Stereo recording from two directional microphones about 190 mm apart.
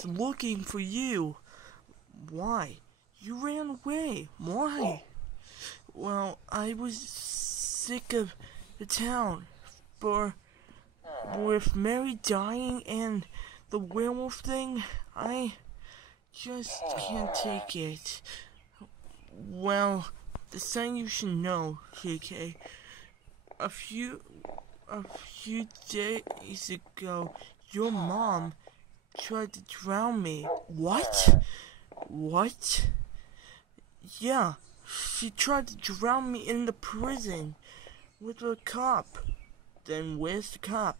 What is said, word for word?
looking for you. Why? You ran away. Why? Well, I was sick of the town. For with Mary dying and the werewolf thing, I just can't take it. Well, there's something you should know, K K. A few, a few days ago, your mom tried to drown me. What? What? Yeah, she tried to drown me in the prison with a cop. Then where's the cop?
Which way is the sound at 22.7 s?
10° right (ahead or behind).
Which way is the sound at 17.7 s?
20° right (ahead or behind).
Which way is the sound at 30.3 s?
25° left (ahead or behind).